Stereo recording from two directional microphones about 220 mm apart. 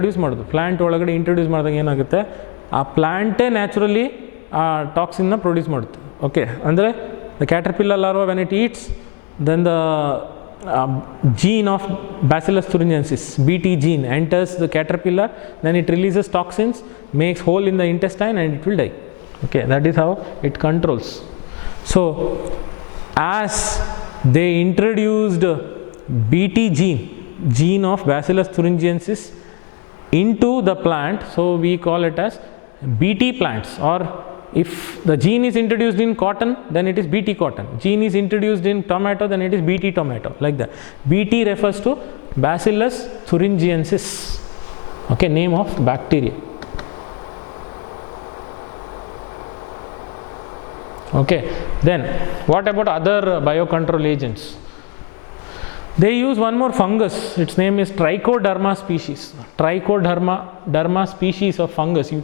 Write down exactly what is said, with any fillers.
Introduce ಮಾಡೋದು plant ಒಳಗಡೆ introduce ಮಾಡಿದಾಗ ಏನಾಗುತ್ತೆ, ಆ ಪ್ಲ್ಯಾಂಟೇ ನ್ಯಾಚುರಲಿ ಆ ಟಾಕ್ಸಿನ್ನ ಪ್ರೊಡ್ಯೂಸ್ ಮಾಡುತ್ತೆ. ಓಕೆ, ಅಂದರೆ the caterpillar larva when it eats then the gene of Bacillus thuringiensis, B T gene, enters the caterpillar, then it releases toxins, makes hole in the intestine and it will die. Okay, that is how it controls. So as they introduced B T gene, gene of Bacillus thuringiensis into the plant, so we call it as B T plants. Or if the gene is introduced in cotton, then it is B T cotton. Gene is introduced in tomato, then it is B T tomato, like that. B T refers to Bacillus thuringiensis, okay, name of bacteria. Okay, then what about other biocontrol agents? They use one more fungus, its name is Trichoderma species. Trichoderma derma species of fungus. You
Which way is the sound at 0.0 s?
15° left (ahead or behind).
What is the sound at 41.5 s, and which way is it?
A man's voice, 10° left (ahead or behind).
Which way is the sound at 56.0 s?
10° left (ahead or behind).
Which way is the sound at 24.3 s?
10° left (ahead or behind).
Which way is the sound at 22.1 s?
30° left (ahead or behind).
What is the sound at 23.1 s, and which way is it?
A man's voice, 15° left (ahead or behind).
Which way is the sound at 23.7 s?
20° left (ahead or behind).